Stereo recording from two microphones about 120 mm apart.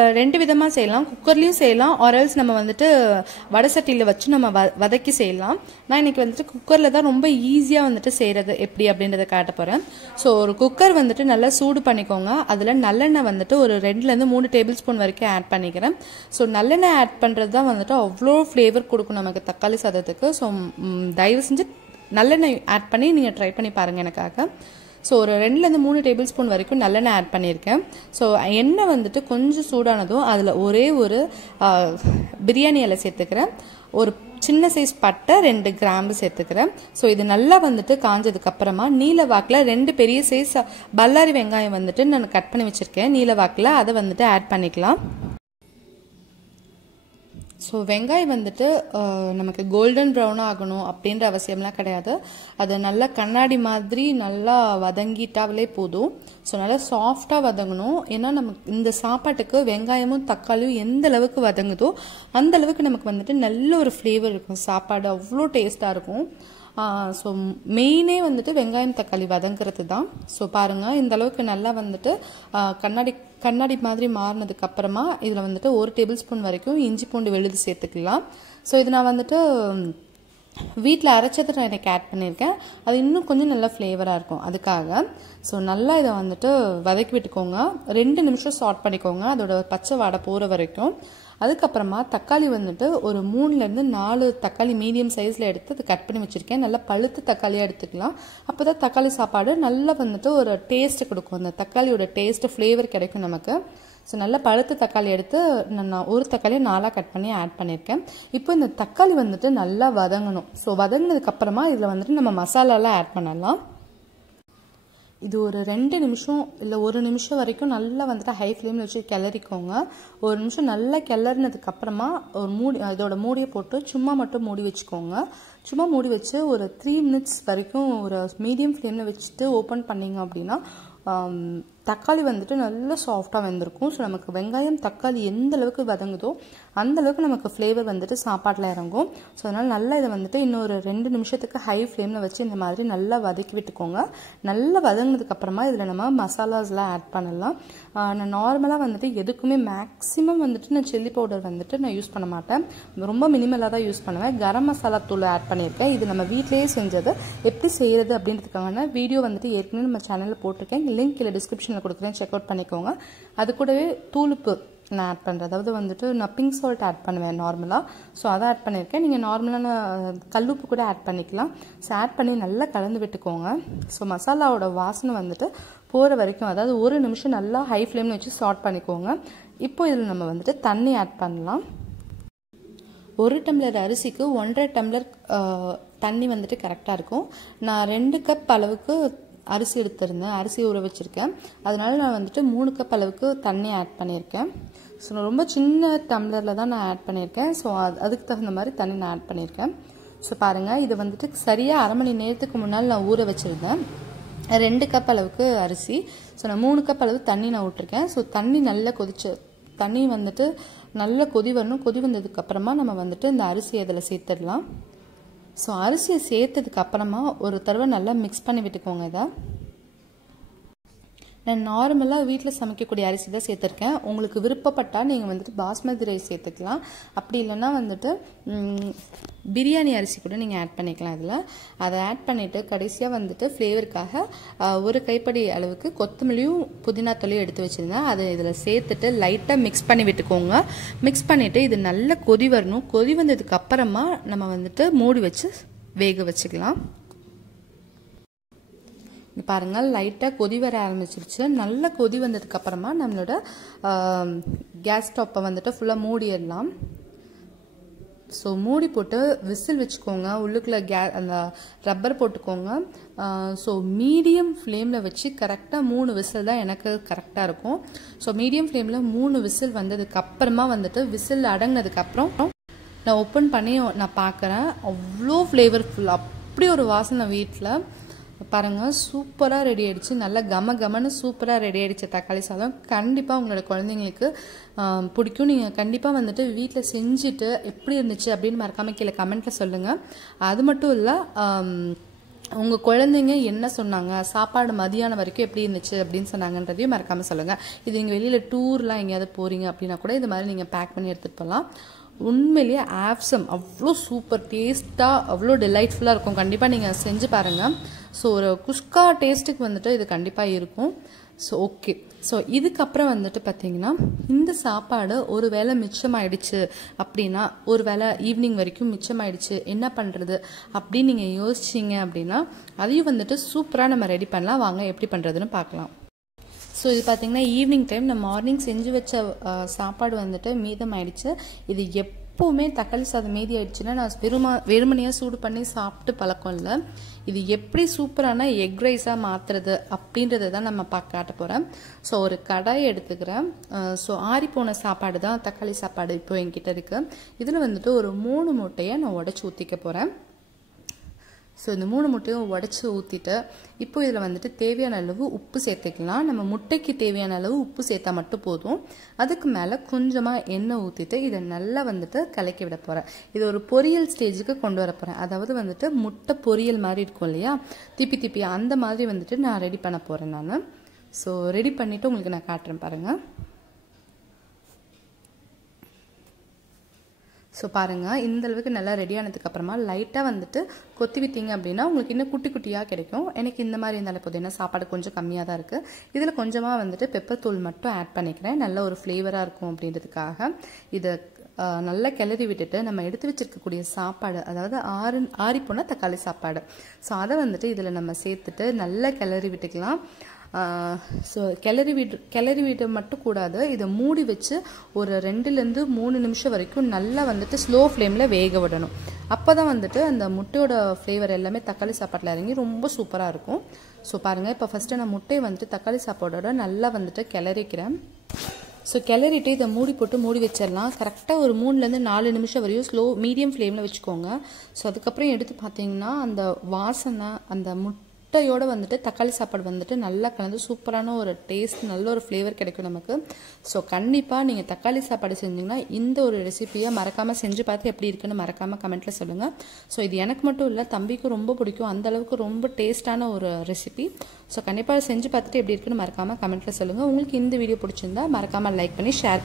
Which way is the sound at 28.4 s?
60° right (ahead or behind).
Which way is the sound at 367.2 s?
40° right (ahead or behind).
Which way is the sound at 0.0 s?
60° right (ahead or behind).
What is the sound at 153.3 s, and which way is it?
A woman's voice, 15° right (ahead or behind).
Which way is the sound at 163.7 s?
15° right (ahead or behind).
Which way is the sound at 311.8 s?
50° right (ahead or behind).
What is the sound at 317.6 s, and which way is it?
A woman's voice, 45° right (ahead or behind).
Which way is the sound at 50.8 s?
55° right (ahead or behind).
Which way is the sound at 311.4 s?
35° right (ahead or behind).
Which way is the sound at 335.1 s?
45° right (ahead or behind).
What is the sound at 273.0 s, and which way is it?
A woman's voice, 45° right (ahead or behind).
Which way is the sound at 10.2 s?
45° right (ahead or behind).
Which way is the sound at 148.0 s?
15° right (ahead or behind).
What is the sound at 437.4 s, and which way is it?
A woman's voice, 60° right (ahead or behind).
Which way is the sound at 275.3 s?
50° right (ahead or behind).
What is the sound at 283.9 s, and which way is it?
A woman's voice, 45° right (ahead or behind).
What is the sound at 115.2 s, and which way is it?
A woman's voice, 25° right (ahead or behind).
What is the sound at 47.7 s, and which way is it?
A woman's voice, 55° right (ahead or behind).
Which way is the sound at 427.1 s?
40° right (ahead or behind).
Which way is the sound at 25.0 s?
45° right (ahead or behind).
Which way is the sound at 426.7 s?
50° right (ahead or behind).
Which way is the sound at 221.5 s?
45° right (ahead or behind).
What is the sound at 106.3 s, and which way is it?
A woman's voice, 50° right (ahead or behind).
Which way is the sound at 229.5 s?
75° right (ahead or behind).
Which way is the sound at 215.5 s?
35° right (ahead or behind).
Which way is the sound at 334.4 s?
90° right.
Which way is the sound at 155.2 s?
30° right (ahead or behind).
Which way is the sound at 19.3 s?
60° right (ahead or behind).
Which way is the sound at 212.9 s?
40° right (ahead or behind).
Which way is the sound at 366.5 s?
50° right (ahead or behind).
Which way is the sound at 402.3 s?
40° right (ahead or behind).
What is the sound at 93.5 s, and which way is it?
A woman's voice, 55° right (ahead or behind).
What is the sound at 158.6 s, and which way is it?
A woman's voice, 15° right (ahead or behind).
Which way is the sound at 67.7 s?
50° right (ahead or behind).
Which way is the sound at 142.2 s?
25° right (ahead or behind).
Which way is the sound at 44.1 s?
65° right (ahead or behind).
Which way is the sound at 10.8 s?
60° right (ahead or behind).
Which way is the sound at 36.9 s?
50° right (ahead or behind).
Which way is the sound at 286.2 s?
40° right (ahead or behind).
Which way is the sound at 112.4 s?
45° right (ahead or behind).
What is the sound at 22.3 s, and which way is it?
A woman's voice, 55° right (ahead or behind).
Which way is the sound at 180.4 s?
25° right (ahead or behind).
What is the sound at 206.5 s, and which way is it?
A woman's voice, 15° right (ahead or behind).